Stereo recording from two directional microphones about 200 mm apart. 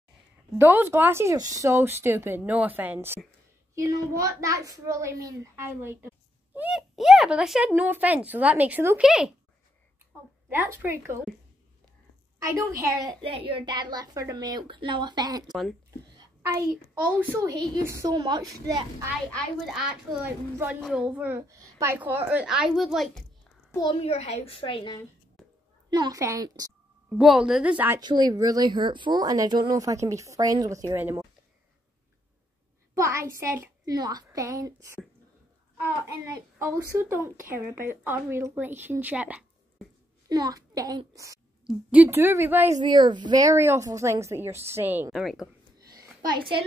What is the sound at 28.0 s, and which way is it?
Speech, 20° right (ahead or behind).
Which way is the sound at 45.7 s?
20° right (ahead or behind).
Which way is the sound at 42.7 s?
20° right (ahead or behind).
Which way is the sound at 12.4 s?
15° right (ahead or behind).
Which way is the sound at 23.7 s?
25° left (ahead or behind).